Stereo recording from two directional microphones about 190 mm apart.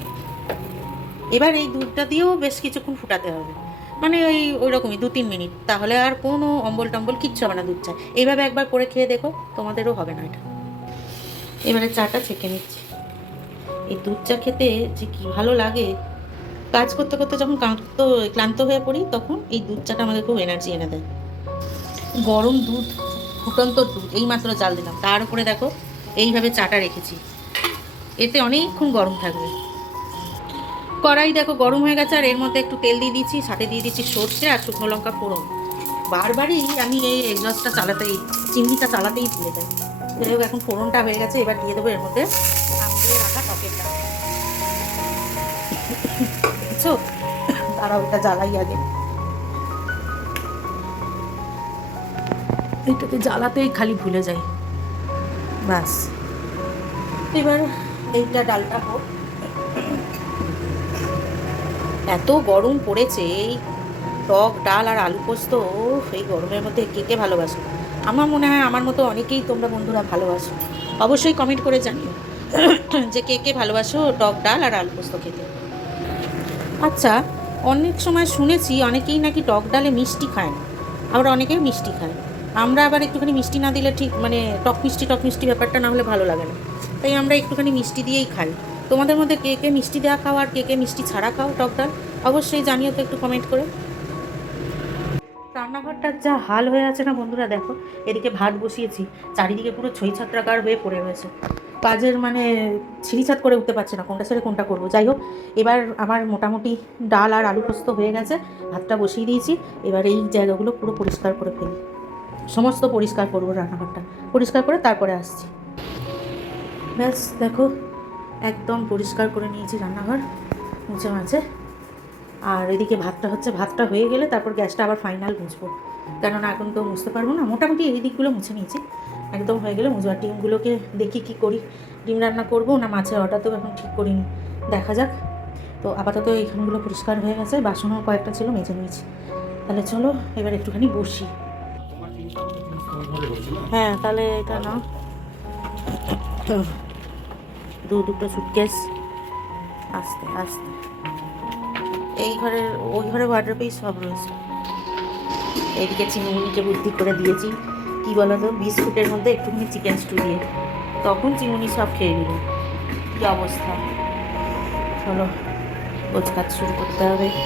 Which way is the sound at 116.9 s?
10° left (ahead or behind).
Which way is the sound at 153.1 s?
15° left (ahead or behind).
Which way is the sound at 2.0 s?
Centre (ahead or behind).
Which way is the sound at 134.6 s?
10° left (ahead or behind).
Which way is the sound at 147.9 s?
10° left (ahead or behind).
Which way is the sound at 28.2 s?
10° left (ahead or behind).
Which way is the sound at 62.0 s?
Centre (ahead or behind).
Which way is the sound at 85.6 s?
20° right (ahead or behind).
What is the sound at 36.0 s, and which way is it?
Speech, 20° left (ahead or behind).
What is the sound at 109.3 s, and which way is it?
A woman's voice, 20° left (ahead or behind).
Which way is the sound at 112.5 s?
Centre (ahead or behind).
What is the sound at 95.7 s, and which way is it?
A woman's voice, 10° left (ahead or behind).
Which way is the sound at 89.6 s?
15° right (ahead or behind).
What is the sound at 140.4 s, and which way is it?
Speech, 5° left (ahead or behind).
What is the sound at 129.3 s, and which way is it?
Speech, 5° left (ahead or behind).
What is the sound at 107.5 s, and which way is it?
Speech, centre (ahead or behind).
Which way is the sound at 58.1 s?
20° left (ahead or behind).